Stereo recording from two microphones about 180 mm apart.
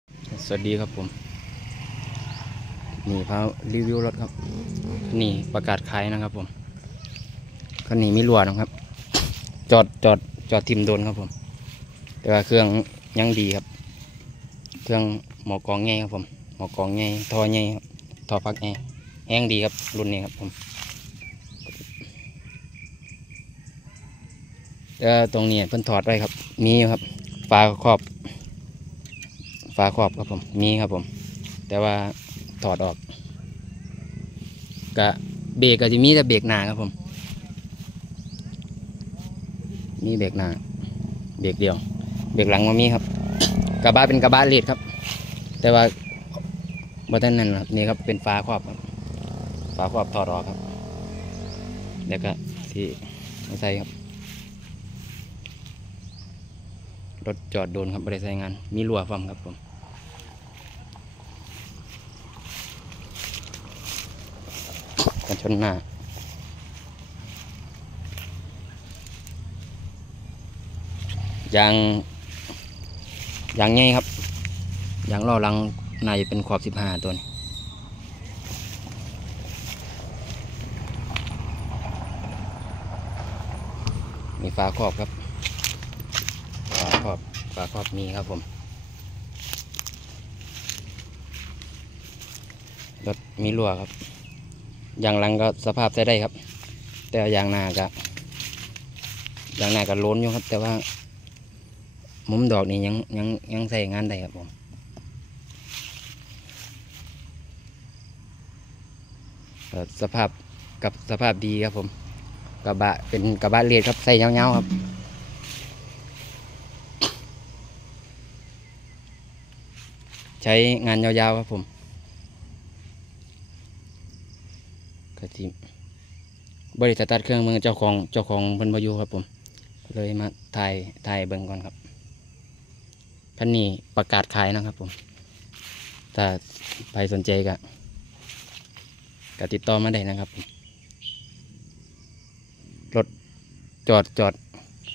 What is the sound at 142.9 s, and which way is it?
Speech, 20° left (ahead or behind).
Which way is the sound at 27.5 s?
5° left (ahead or behind).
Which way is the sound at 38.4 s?
25° left (ahead or behind).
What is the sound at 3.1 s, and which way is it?
Speech, 15° left (ahead or behind).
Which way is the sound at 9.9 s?
40° left (ahead or behind).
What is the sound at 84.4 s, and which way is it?
Speech, 20° left (ahead or behind).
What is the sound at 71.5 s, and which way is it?
Speech, 25° left (ahead or behind).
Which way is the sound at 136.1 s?
30° left (ahead or behind).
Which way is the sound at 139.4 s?
30° left (ahead or behind).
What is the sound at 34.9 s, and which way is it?
Speech, 30° left (ahead or behind).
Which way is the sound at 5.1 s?
5° left (ahead or behind).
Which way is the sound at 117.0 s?
5° left (ahead or behind).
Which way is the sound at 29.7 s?
15° left (ahead or behind).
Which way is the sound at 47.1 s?
25° left (ahead or behind).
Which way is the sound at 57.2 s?
5° left (ahead or behind).